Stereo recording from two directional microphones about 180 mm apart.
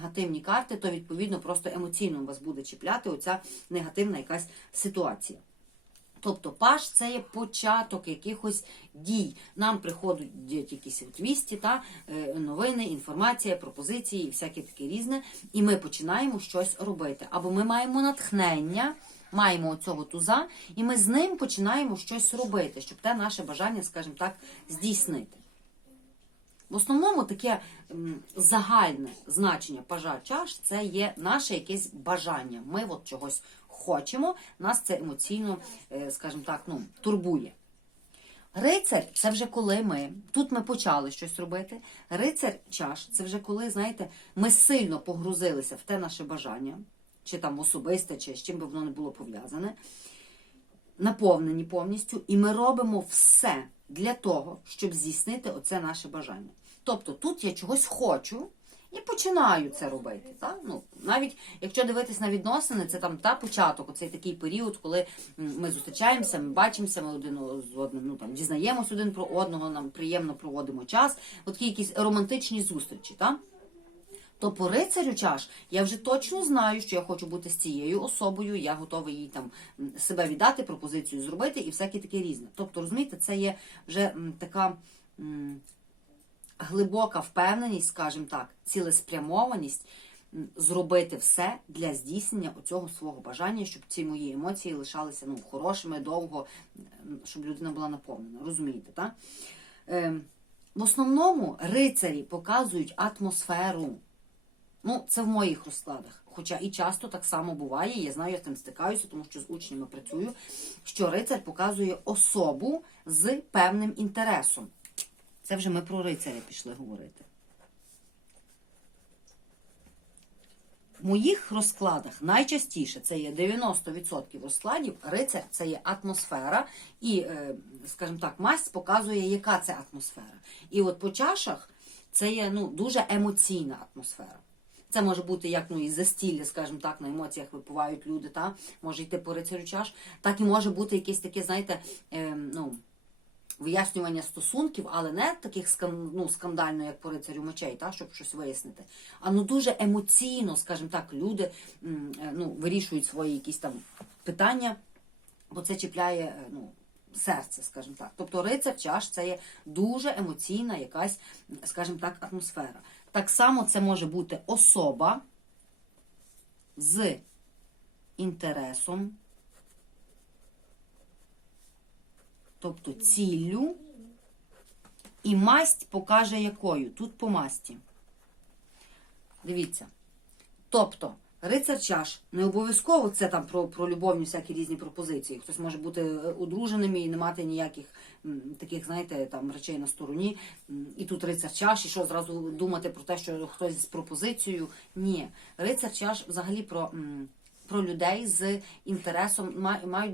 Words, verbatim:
негативні карти, то, відповідно, просто емоційно вас буде чіпляти оця негативна якась ситуація. Тобто паж – це є початок якихось дій. Нам приходять якісь вісті, та, новини, інформація, пропозиції і всяке таке різне. І ми починаємо щось робити. Або ми маємо натхнення, маємо оцього туза, і ми з ним починаємо щось робити, щоб те наше бажання, скажімо так, здійснити. В основному таке загальне значення пажа чаш – це є наше якесь бажання. Ми от чогось хочемо, нас це емоційно, скажімо так, ну, турбує. Рицар – це вже коли ми, тут ми почали щось робити. Рицар чаш – це вже коли, знаєте, ми сильно погрузилися в те наше бажання, чи там особисте, чи з чим би воно не було пов'язане, наповнені повністю, і ми робимо все для того, щоб здійснити оце наше бажання. Тобто тут я чогось хочу і починаю це робити. Так? Ну, навіть якщо дивитись на відносини, це там та початок, оцей такий період, коли ми зустрічаємося, ми бачимося, ми один з одним, ну, там, дізнаємось один про одного, нам приємно проводимо час, от такі якісь романтичні зустрічі. Так? То по рицарю чаш я вже точно знаю, що я хочу бути з цією особою, я готовий їй там себе віддати, пропозицію зробити і всяке таке різне. Тобто, розумієте, це є вже м, така м, глибока впевненість, скажімо так, цілеспрямованість м, зробити все для здійснення оцього свого бажання, щоб ці мої емоції лишалися ну, хорошими, довго, щоб людина була наповнена. Розумієте, так? Е, в основному рицарі показують атмосферу. Ну, це в моїх розкладах. Хоча і часто так само буває, я знаю, я з цим стикаюся, тому що з учнями працюю, що рицар показує особу з певним інтересом. Це вже ми про рицаря пішли говорити. В моїх розкладах найчастіше, це є дев'яносто відсотків розкладів, рицар – це є атмосфера, і, скажімо так, масть показує, яка це атмосфера. І от по чашах це є ну, дуже емоційна атмосфера. Це може бути як ну, і застілля, скажімо так, на емоціях випивають люди, та? Може йти по рицарю чаш, так і може бути якесь таке, знаєте, е, ну, вияснювання стосунків, але не таких ну, скандально, як по рицарю мечей, та? Щоб щось вияснити. А ну дуже емоційно, скажімо так, люди ну, вирішують свої якісь там питання, бо це чіпляє ну, серце, скажімо так. Тобто рицар чаш – це є дуже емоційна якась, скажімо так, атмосфера. Так само це може бути особа з інтересом, тобто ціллю, і масть покаже якою. Тут по масті. Дивіться. Тобто, рицар чаш, не обов'язково це там про, про любовні всякі різні пропозиції. Хтось може бути одруженим і не мати ніяких м, таких, знаєте, там речей на стороні. І тут рицар чаш, і що, зразу думати про те, що хтось з пропозицією. Ні. Рицар чаш взагалі про, м, про людей з інтересом, мають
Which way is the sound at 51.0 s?
25° right (ahead or behind).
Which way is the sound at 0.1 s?
25° right (ahead or behind).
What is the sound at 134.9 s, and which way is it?
Speech, 30° right (ahead or behind).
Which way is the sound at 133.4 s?
30° right (ahead or behind).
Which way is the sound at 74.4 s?
25° right (ahead or behind).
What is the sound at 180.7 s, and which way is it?
Speech, 25° right (ahead or behind).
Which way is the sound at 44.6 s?
30° right (ahead or behind).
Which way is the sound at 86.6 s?
25° right (ahead or behind).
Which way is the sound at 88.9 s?
30° right (ahead or behind).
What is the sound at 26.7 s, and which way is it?
Speech, 25° right (ahead or behind).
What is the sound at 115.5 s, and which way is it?
Speech, 45° right (ahead or behind).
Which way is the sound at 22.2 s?
25° right (ahead or behind).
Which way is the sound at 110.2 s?
25° right (ahead or behind).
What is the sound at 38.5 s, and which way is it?
Speech, 25° right (ahead or behind).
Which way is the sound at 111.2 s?
25° right (ahead or behind).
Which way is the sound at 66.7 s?
25° right (ahead or behind).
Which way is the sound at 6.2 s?
25° right (ahead or behind).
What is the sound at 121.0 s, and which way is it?
Speech, 35° right (ahead or behind).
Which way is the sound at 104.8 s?
25° right (ahead or behind).